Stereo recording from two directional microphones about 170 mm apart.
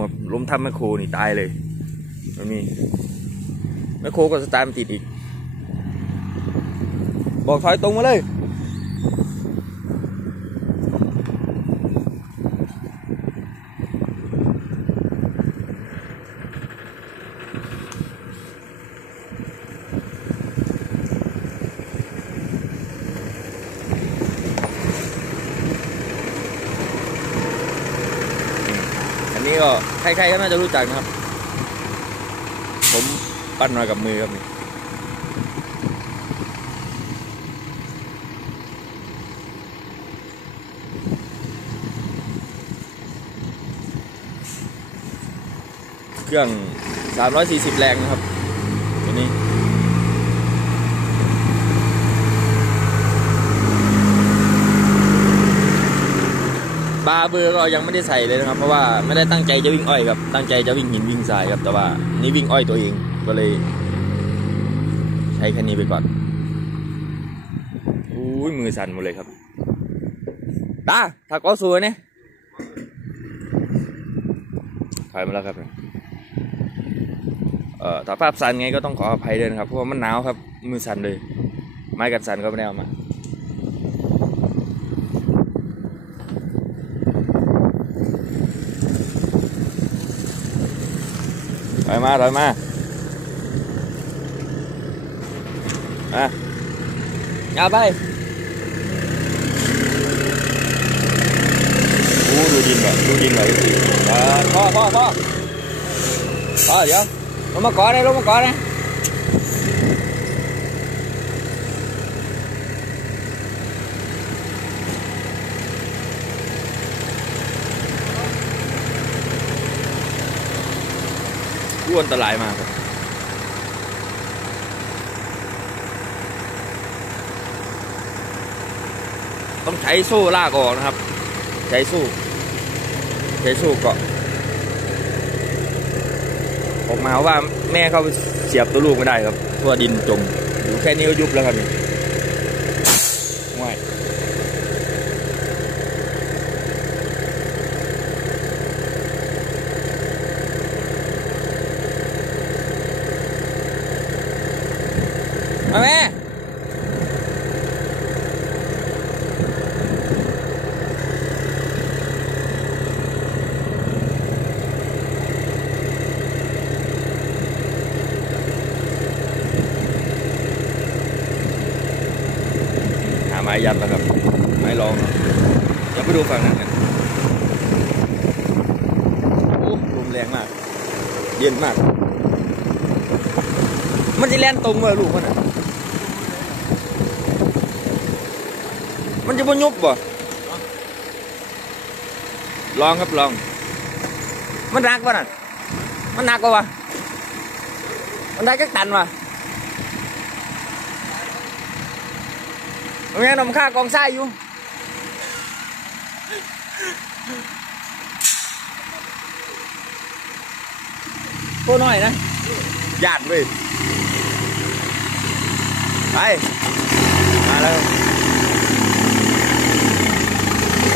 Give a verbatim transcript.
ล้มทับแมคโครนี่ตายเลยมันมีแมคโครก็สตาร์ทติดอีกบอกถอยตรงมาเลยนี่ก็ใครๆก็น่าจะรู้จักนะครับผมปั้นมากับมือครับนี่เครื่องสามร้อยสี่สิบแรงนะครับตัวนี้บาร์เบอร์ก็ยังไม่ได้ใส่เลยนะครับเพราะว่าไม่ได้ตั้งใจจะวิ่งอ้อยครับตั้งใจจะวิ่งหินวิ่งทรายครับแต่ว่านี่วิ่งอ้อยตัวเองก็เลยใช้แค่นี้ไปก่อนอุ้ยมือสั่นหมดเลยครับตาถักก็สวยเนี่ยถ่ายมาแล้วครับเอ่อถ้าภาพสั่นไงก็ต้องขออภัยด้วยนะครับเพราะว่ามันหนาวครับมือสั่นเลยไม้กันสั่นก็ไม่ได้เอามาถอยมาถอยมาอ่ะเอาไปโอ้ดูดินแบบดูดินแบบอ่าพ่อพ่อพ่อพ่อเดี๋ยวลงมาก่อนเลยลงมาก่อนเลยอันตรายมากครับต้องใช้โซ่ลากออกนะครับใช้โซ่ใช้โซ่เกาะออกมาว่าแม่เขาเสียบตัวลูกไม่ได้ครับตัวดินจมอยู่แค่นี้ก็ยุบแล้วครับนี่ง่ายมาแม่หาไม้ยัดแล้วครับไม้รองเดี๋ยวไปดูฝั่งนั้นกันโอ้ลมแรงมากเย็นมากมันจะแล่นตรงเลยลูกมันอ่ะมันจะบ่ยุบบ่ลองครับลองมันหนักป่ะน่ะมันหนักกว่าวะมันได้จักตันวะมันยังนำค่ากองทรายอยู่โคน้อยนะหยาดเลยไปมาแล้ว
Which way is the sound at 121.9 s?
5° right (ahead or behind).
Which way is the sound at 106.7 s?
25° right (ahead or behind).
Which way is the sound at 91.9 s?
10° right (ahead or behind).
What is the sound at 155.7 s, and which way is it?
Speech, 25° right (ahead or behind).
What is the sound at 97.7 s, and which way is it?
Speech, 30° right (ahead or behind).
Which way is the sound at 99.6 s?
65° left (ahead or behind).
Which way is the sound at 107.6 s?
10° left (ahead or behind).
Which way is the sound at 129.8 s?
10° right (ahead or behind).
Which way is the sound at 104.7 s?
30° right (ahead or behind).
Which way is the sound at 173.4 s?
5° right (ahead or behind).